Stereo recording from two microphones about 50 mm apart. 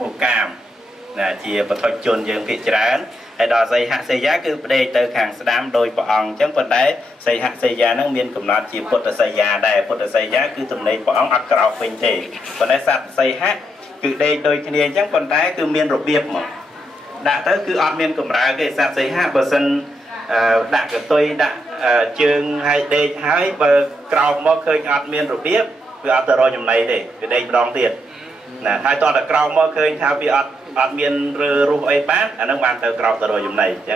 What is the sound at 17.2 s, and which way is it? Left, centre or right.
A man's voice, centre.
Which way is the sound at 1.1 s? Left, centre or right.
Centre.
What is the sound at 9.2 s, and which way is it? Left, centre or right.
Speech, centre.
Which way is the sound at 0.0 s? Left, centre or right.
Centre.